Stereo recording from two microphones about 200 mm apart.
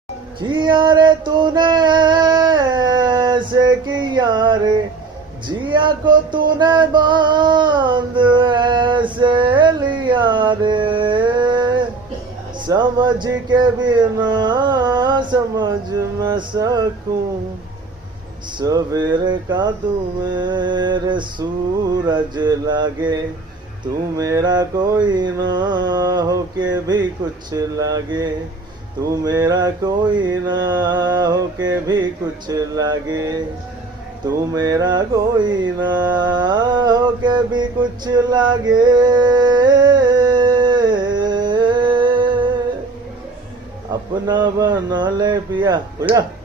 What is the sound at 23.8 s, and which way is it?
Mantra, 15° right (ahead or behind).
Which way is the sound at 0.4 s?
25° right (ahead or behind).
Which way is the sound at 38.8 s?
20° right (ahead or behind).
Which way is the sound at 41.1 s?
20° right (ahead or behind).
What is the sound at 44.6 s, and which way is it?
Mantra, 20° right (ahead or behind).